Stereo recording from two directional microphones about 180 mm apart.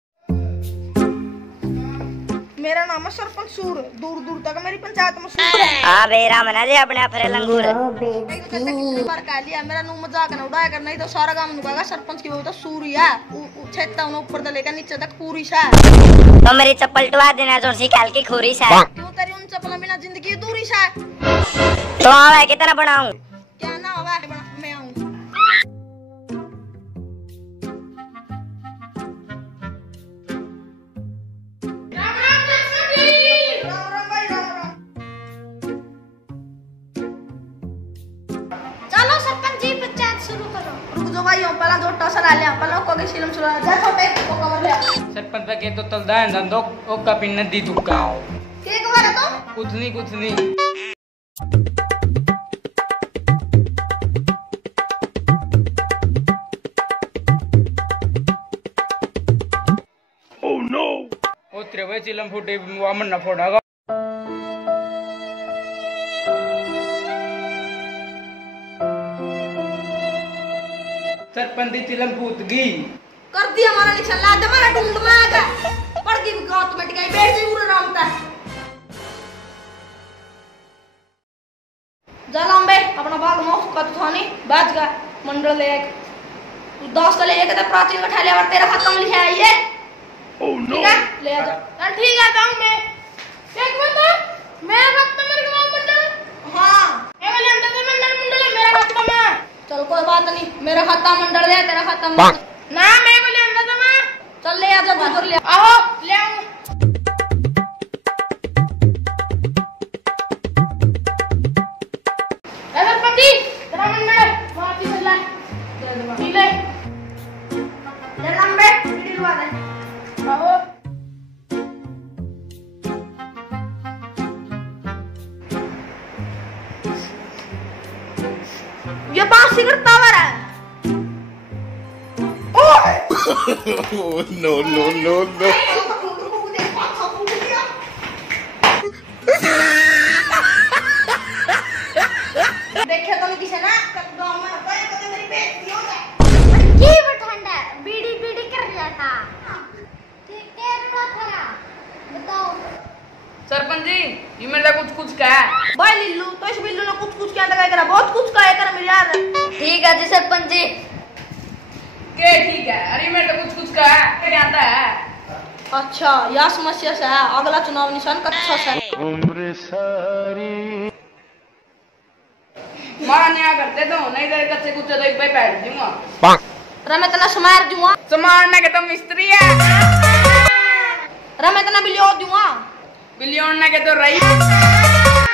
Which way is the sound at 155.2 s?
Centre (ahead or behind).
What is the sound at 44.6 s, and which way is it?
Music, centre (ahead or behind).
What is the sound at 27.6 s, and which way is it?
Music, centre (ahead or behind).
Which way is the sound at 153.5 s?
Centre (ahead or behind).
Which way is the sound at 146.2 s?
Centre (ahead or behind).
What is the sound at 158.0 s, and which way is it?
Music, centre (ahead or behind).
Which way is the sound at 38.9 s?
5° left (ahead or behind).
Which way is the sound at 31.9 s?
30° right (ahead or behind).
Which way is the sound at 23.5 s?
Centre (ahead or behind).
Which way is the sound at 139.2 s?
Centre (ahead or behind).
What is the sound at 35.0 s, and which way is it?
Music, centre (ahead or behind).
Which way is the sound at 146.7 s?
15° left (ahead or behind).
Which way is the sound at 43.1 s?
Centre (ahead or behind).